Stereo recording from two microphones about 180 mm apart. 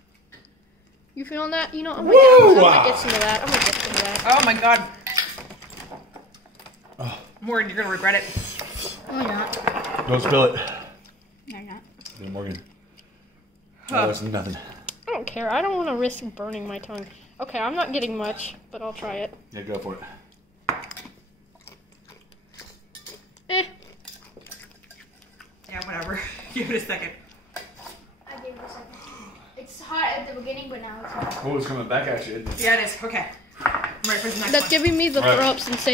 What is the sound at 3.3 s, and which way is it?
Speech, 5° left (ahead or behind).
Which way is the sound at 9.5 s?
10° right (ahead or behind).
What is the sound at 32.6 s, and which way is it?
Speech, 10° left (ahead or behind).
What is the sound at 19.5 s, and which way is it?
Speech, 15° right (ahead or behind).